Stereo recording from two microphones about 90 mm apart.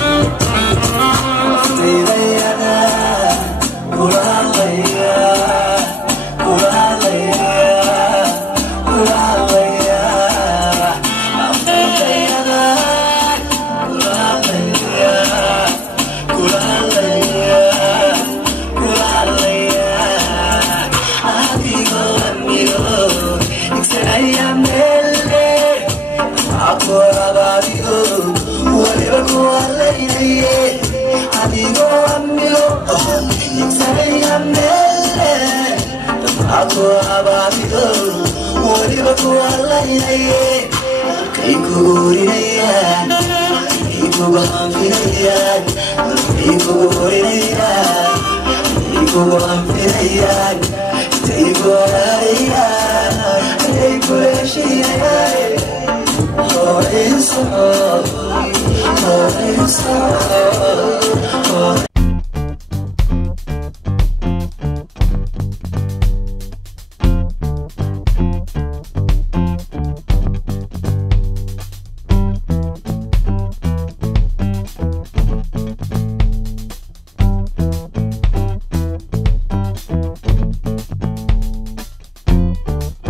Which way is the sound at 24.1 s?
15° left (ahead or behind).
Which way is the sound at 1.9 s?
20° left (ahead or behind).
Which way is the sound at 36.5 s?
30° left (ahead or behind).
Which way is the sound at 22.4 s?
15° left (ahead or behind).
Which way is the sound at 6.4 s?
20° left (ahead or behind).